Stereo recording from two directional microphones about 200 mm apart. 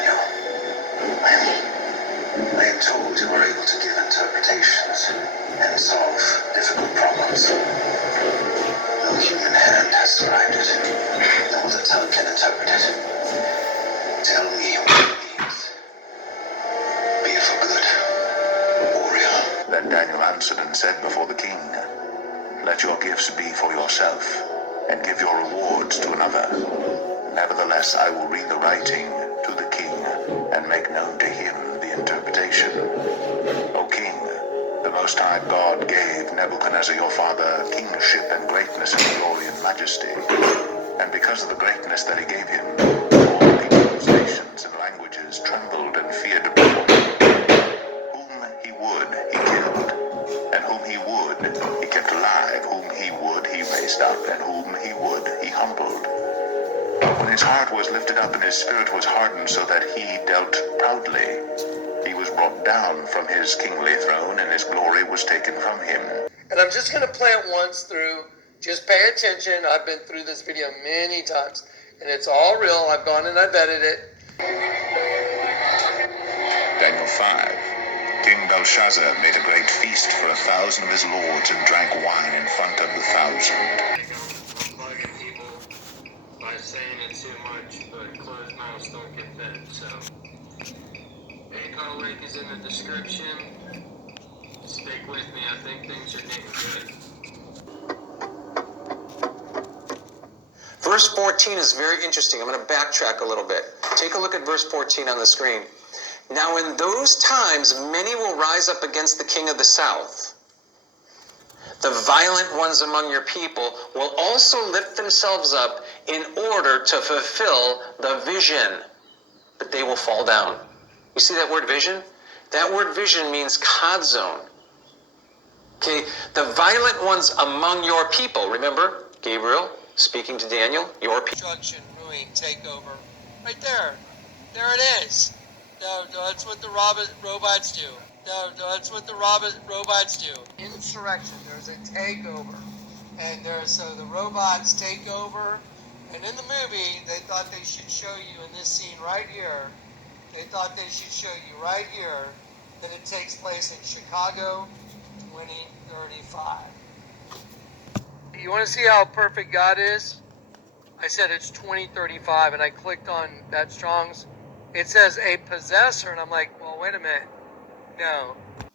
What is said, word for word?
No. I am, I am told you are able to give interpretations and solve difficult problems. No human hand has scribed it. No other tongue can interpret it. Tell me what it means. Be it for good or ill. Then Daniel answered and said before the king, "Let your gifts be for yourself, and give your rewards to another. Nevertheless, I will read the writing to the king, and make known to him the interpretation. O king, the Most High God gave Nebuchadnezzar your father kingship and greatness and glory and majesty. And because of the greatness that he gave him, all peoples, nations, and languages trembled and feared before him. Whom he would, he killed, and whom he would, he kept alive. Whom he would, he raised up, and whom he would, he humbled. When his heart was lifted up and his spirit was hardened so that he dealt proudly, he was brought down from his kingly throne, and his glory was taken from him." And I'm just going to play it once through. Just pay attention. I've been through this video many times, and it's all real. I've gone and I've edited it. Daniel five. King Belshazzar made a great feast for a thousand of his lords, and drank wine in front of the thousand. I'm bugging people by saying it too much, but closed mouths don't get fed, so PayPal link is in the description. Stick with me, I think things are getting good. Verse fourteen is very interesting. I'm going to backtrack a little bit. Take a look at verse fourteen on the screen. "Now in those times many will rise up against the king of the south. The violent ones among your people will also lift themselves up in order to fulfill the vision, but they will fall down." You see that word vision? That word vision means kadzon. Okay, the violent ones among your people. Remember, Gabriel speaking to Daniel, your people. Destruction, ruin, takeover. Right there. There it is. No, no, that's what the robot, robots do. No, no, that's what the robot, robots do. Insurrection, there's a takeover. And there's, so the robots take over. And in the movie, they thought they should show you in this scene right here, they thought they should show you right here that it takes place in Chicago, twenty thirty-five. You want to see how perfect God is? I said it's twenty thirty-five, and I clicked on that Strong's. It says a possessor, and I'm like, well, wait a minute. No.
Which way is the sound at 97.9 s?
15° left (ahead or behind).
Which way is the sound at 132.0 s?
25° left (ahead or behind).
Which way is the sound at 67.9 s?
60° left (ahead or behind).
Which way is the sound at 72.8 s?
40° left (ahead or behind).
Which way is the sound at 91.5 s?
25° right (ahead or behind).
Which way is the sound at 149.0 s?
35° left (ahead or behind).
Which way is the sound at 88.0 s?
30° right (ahead or behind).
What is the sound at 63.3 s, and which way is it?
Speech, 50° left (ahead or behind).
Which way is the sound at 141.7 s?
30° left (ahead or behind).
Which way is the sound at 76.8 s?
40° left (ahead or behind).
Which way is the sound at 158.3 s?
55° left (ahead or behind).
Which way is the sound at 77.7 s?
40° left (ahead or behind).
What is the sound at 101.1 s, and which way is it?
Speech, 15° left (ahead or behind).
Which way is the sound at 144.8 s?
30° left (ahead or behind).